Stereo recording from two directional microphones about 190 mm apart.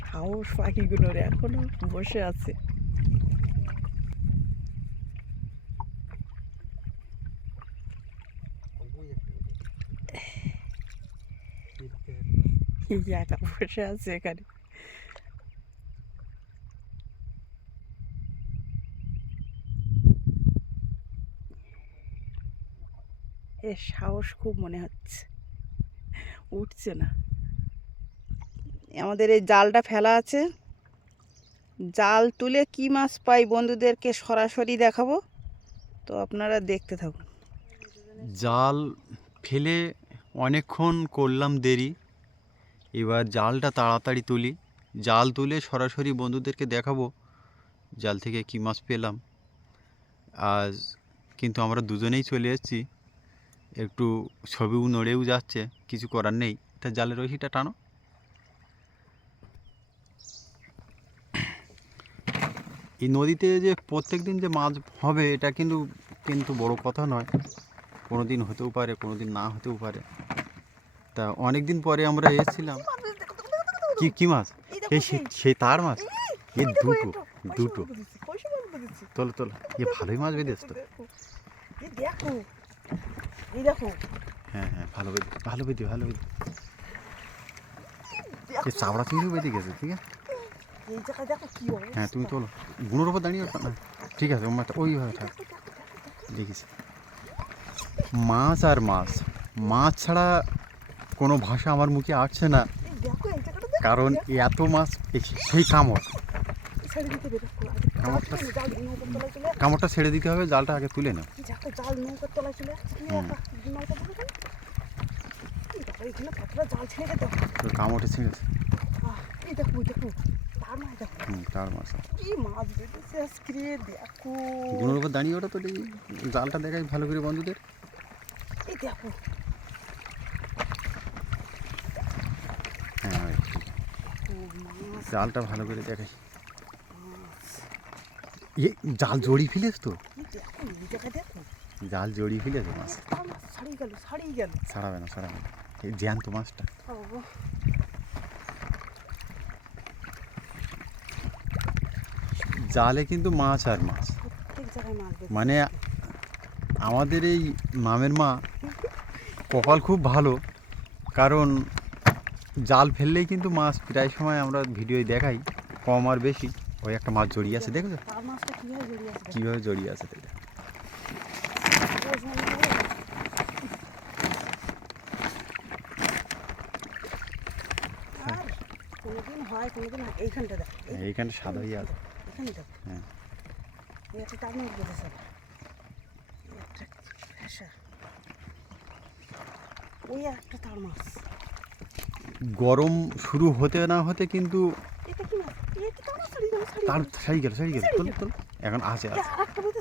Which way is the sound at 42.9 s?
10° left (ahead or behind).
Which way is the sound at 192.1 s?
15° right (ahead or behind).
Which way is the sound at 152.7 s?
10° right (ahead or behind).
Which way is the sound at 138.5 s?
15° right (ahead or behind).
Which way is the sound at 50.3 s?
Centre (ahead or behind).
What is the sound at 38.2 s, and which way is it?
Speech, 5° left (ahead or behind).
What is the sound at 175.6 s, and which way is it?
Rowboat, 40° left (ahead or behind).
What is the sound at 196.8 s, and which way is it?
Speech, 10° right (ahead or behind).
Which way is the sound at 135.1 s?
15° right (ahead or behind).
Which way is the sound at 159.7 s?
15° right (ahead or behind).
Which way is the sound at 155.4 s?
15° right (ahead or behind).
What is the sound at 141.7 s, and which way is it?
Speech, 15° right (ahead or behind).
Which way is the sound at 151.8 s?
40° left (ahead or behind).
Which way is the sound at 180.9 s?
15° right (ahead or behind).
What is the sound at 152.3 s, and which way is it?
Boat, 65° left (ahead or behind).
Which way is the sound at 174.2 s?
30° left (ahead or behind).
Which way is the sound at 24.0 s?
Centre (ahead or behind).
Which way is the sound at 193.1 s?
10° right (ahead or behind).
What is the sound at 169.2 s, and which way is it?
Speech, 15° right (ahead or behind).